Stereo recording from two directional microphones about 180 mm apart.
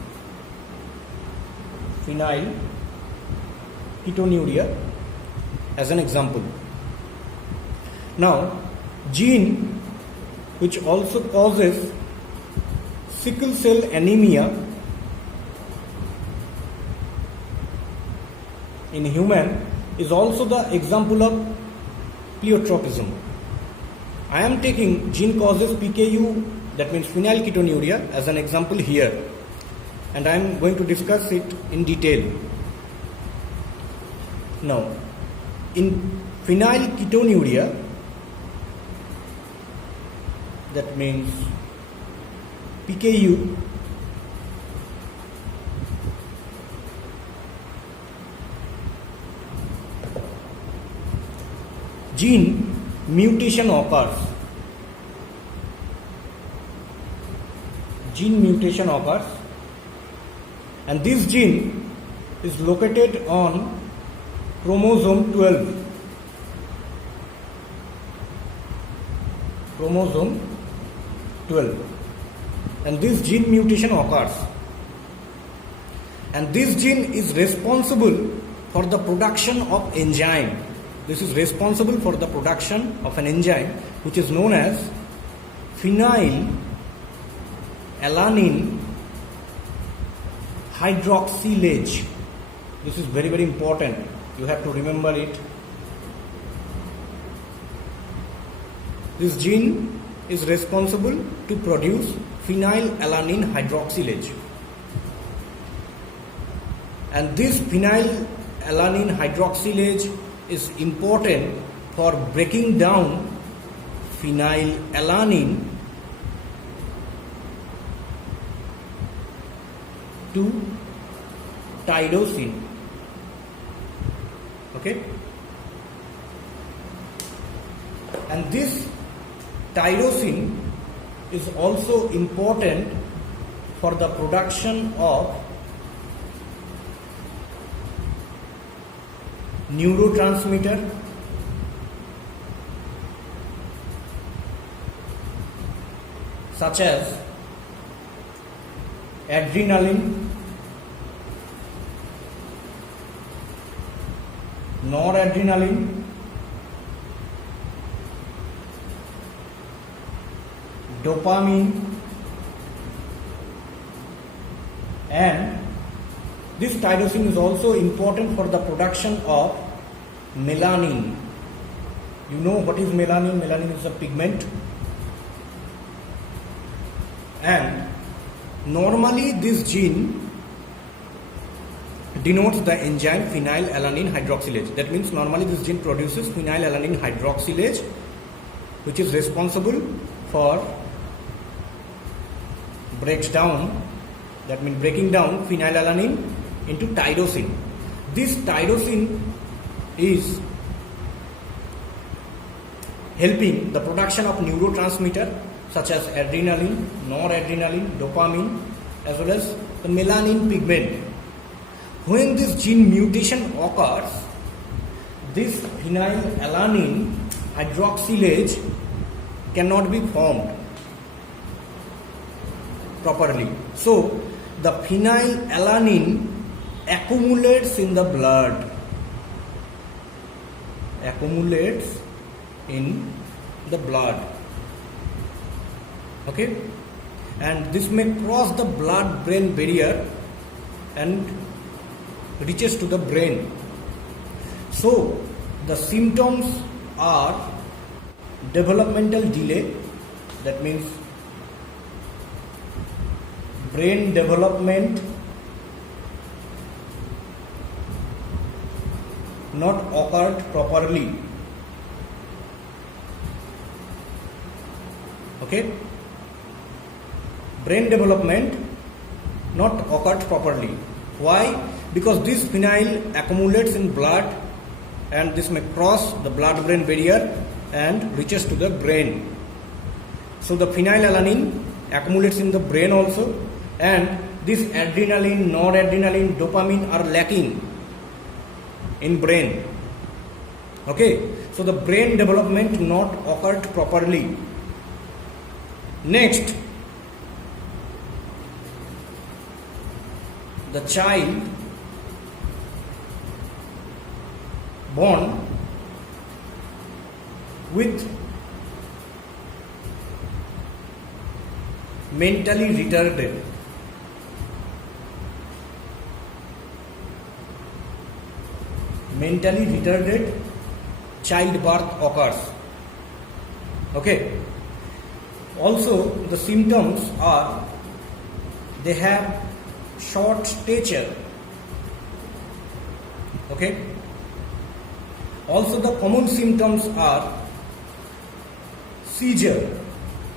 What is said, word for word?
phenyl ketonuria as an example. Now, gene which also causes sickle cell anemia in human is also the example of pleiotropism. I am taking gene causes P K U, that means phenylketonuria, as an example here, and I am going to discuss it in detail. Now, in phenylketonuria, that means P K U, gene mutation occurs. Gene mutation occurs, and this gene is located on chromosome twelve. Chromosome twelve. And this gene mutation occurs. And this gene is responsible for the production of enzyme. This is responsible for the production of an enzyme which is known as phenylalanine hydroxylase. This is very, very important. You have to remember it. This gene is responsible to produce phenylalanine hydroxylase. And this phenylalanine hydroxylase is important for breaking down phenylalanine to tyrosine. Okay? And this tyrosine is also important for the production of neurotransmitter such as adrenaline, noradrenaline, dopamine, and this tyrosine is also important for the production of melanin. You know what is melanin? Melanin is a pigment. And normally this gene denotes the enzyme phenylalanine hydroxylase. That means normally this gene produces phenylalanine hydroxylase, which is responsible for breaks down, that means breaking down phenylalanine into tyrosine. This tyrosine is helping the production of neurotransmitter such as adrenaline, noradrenaline, dopamine, as well as the melanin pigment. When this gene mutation occurs, this phenylalanine hydroxylase cannot be formed properly. So the phenylalanine accumulates in the blood, accumulates in the blood. Okay, and this may cross the blood-brain barrier and reaches to the brain. So the symptoms are developmental delay, that means brain development not occurred properly. Okay, brain development not occurred properly. Why? Because this phenyl accumulates in blood and this may cross the blood-brain barrier and reaches to the brain. So the phenylalanine accumulates in the brain also, and this adrenaline, noradrenaline, dopamine are lacking in brain. Okay, so the brain development not occurred properly. Next, the child born with mentally retarded mentally retarded childbirth occurs. Okay, also the symptoms are they have short stature. Okay, also the common symptoms are seizure,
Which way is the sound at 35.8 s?
50° left (ahead or behind).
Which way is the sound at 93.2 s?
45° left (ahead or behind).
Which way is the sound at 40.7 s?
50° left (ahead or behind).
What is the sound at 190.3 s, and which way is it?
A man's voice, 50° left (ahead or behind).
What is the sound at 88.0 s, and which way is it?
A man's voice, 50° left (ahead or behind).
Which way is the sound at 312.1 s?
60° left (ahead or behind).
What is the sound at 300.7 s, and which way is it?
A man's voice, 60° left (ahead or behind).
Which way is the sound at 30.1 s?
50° left (ahead or behind).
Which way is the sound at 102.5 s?
55° left (ahead or behind).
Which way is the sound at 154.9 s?
35° left (ahead or behind).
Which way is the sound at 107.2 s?
55° left (ahead or behind).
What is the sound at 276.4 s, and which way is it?
A man's voice, 55° left (ahead or behind).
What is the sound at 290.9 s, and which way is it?
A man's voice, 55° left (ahead or behind).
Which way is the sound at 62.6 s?
40° left (ahead or behind).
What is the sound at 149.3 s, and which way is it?
A man's voice, 40° left (ahead or behind).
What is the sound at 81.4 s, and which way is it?
A man's voice, 60° left (ahead or behind).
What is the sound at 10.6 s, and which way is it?
A man's voice, 40° left (ahead or behind).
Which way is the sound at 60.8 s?
45° left (ahead or behind).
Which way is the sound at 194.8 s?
50° left (ahead or behind).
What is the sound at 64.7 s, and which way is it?
A man's voice, 35° left (ahead or behind).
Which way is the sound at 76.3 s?
55° left (ahead or behind).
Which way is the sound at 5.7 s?
50° left (ahead or behind).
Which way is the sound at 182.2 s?
55° left (ahead or behind).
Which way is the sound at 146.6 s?
50° left (ahead or behind).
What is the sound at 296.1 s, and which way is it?
A man's voice, 60° left (ahead or behind).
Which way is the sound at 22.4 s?
45° left (ahead or behind).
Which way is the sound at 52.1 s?
45° left (ahead or behind).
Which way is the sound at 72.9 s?
45° left (ahead or behind).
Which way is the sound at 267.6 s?
55° left (ahead or behind).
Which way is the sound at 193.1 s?
50° left (ahead or behind).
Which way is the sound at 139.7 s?
50° left (ahead or behind).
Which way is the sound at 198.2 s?
50° left (ahead or behind).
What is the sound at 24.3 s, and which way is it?
Speech, 45° left (ahead or behind).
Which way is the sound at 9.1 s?
45° left (ahead or behind).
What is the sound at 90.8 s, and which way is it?
A man's voice, 45° left (ahead or behind).